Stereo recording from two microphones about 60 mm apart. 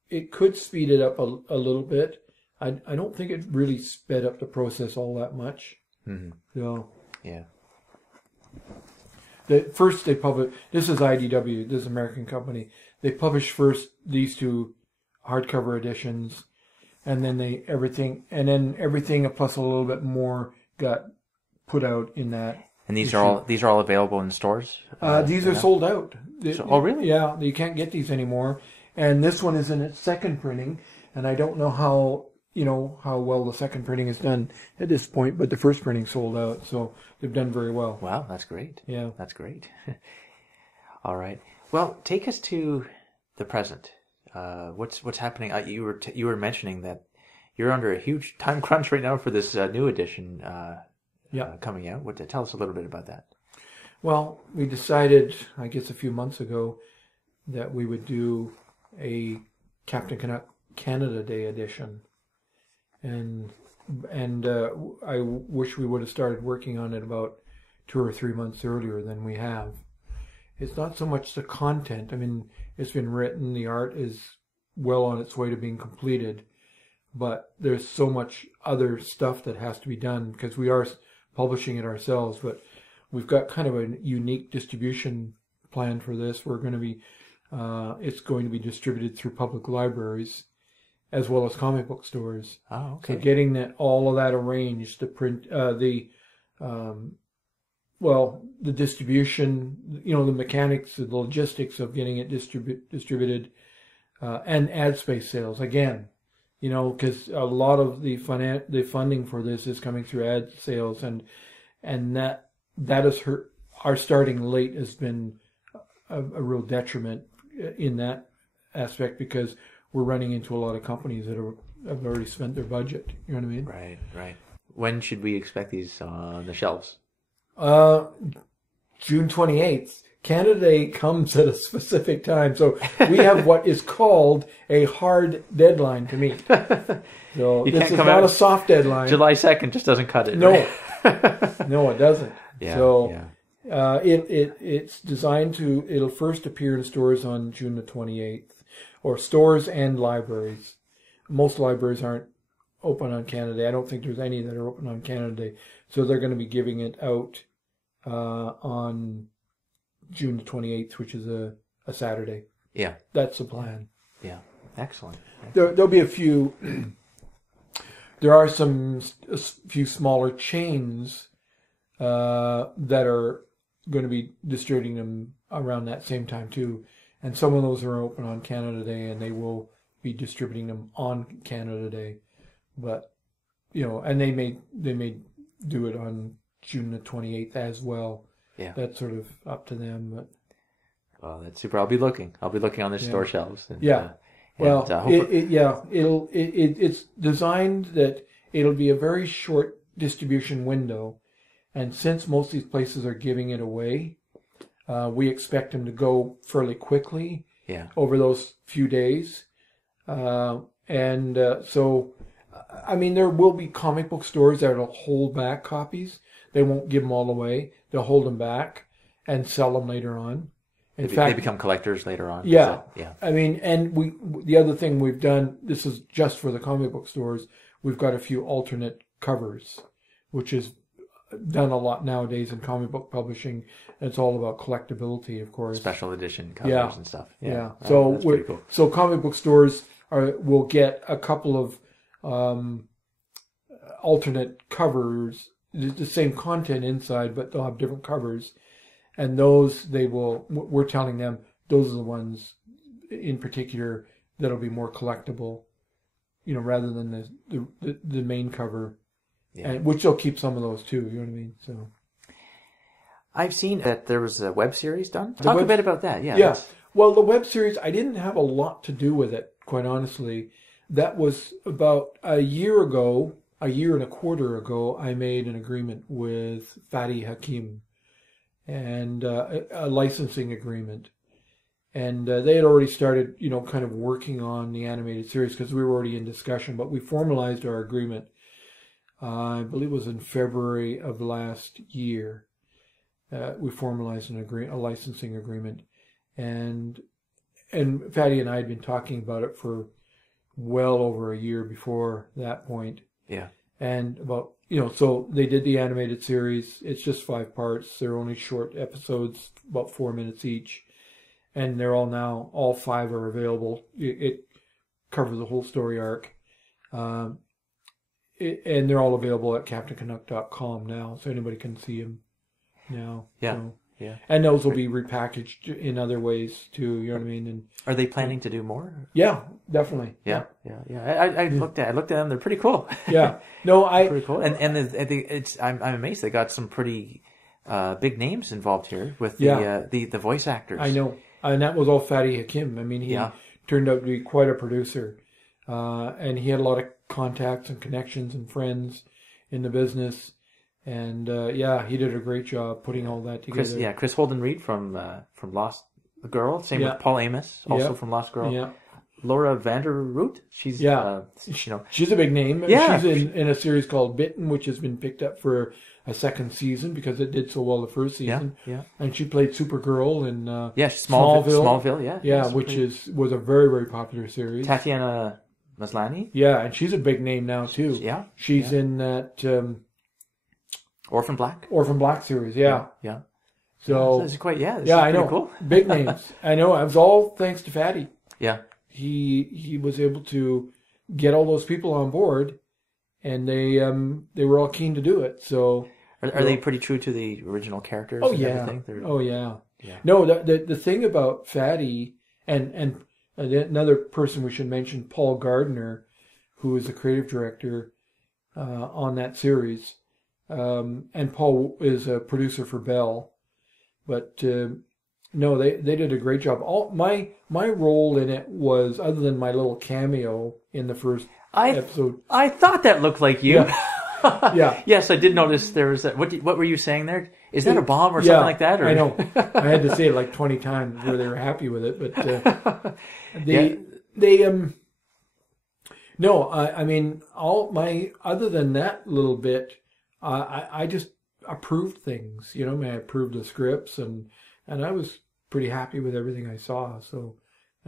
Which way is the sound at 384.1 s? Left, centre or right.
Right.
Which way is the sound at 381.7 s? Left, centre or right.
Left.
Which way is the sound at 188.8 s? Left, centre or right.
Left.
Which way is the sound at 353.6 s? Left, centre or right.
Right.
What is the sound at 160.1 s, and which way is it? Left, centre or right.
Speech, left.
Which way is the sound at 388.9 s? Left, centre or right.
Left.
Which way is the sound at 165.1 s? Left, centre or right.
Left.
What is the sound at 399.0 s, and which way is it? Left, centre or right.
Speech, left.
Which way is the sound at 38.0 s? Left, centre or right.
Right.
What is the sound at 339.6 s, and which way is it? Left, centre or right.
Speech, right.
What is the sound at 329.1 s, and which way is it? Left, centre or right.
Speech, left.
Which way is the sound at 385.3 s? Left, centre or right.
Right.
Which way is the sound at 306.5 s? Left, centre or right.
Left.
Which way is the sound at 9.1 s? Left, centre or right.
Left.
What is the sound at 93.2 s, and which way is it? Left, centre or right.
Speech, left.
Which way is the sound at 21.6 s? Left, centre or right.
Left.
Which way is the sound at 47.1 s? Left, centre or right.
Right.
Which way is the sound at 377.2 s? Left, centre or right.
Left.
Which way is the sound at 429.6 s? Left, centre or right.
Left.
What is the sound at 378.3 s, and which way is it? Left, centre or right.
Speech, left.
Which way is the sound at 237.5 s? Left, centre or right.
Left.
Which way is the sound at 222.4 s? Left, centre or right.
Left.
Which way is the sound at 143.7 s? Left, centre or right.
Left.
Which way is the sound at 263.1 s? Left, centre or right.
Right.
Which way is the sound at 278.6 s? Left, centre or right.
Left.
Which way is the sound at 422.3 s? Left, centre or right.
Right.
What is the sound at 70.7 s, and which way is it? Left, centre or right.
Speech, left.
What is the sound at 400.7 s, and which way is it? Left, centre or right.
Speech, left.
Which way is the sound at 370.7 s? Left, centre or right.
Right.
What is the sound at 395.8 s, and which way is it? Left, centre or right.
Speech, right.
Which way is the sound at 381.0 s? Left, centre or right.
Right.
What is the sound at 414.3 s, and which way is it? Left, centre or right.
Speech, left.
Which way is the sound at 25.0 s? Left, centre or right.
Left.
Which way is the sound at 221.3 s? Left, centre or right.
Right.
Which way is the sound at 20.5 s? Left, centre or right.
Left.